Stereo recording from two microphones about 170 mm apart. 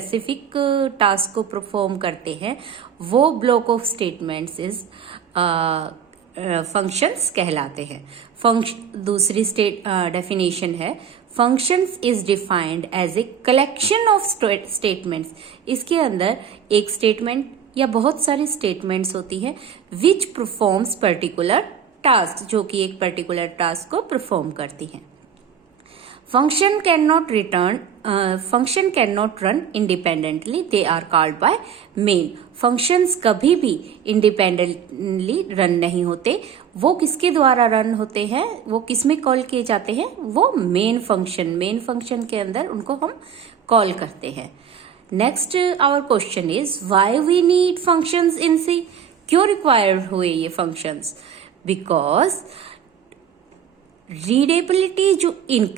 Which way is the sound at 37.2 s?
35° right (ahead or behind).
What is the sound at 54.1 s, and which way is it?
A woman's voice, 40° right (ahead or behind).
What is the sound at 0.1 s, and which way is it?
A woman's voice, 30° right (ahead or behind).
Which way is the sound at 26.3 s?
30° right (ahead or behind).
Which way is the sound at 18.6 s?
35° right (ahead or behind).